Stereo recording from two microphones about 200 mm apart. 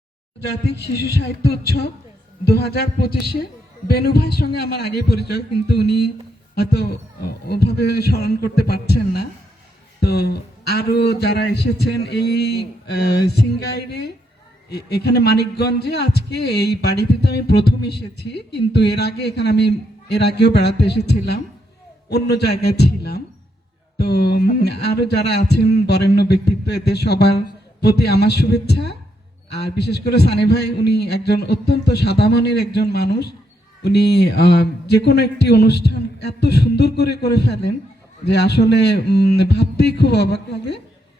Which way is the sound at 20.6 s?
55° left (ahead or behind).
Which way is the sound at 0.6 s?
55° left (ahead or behind).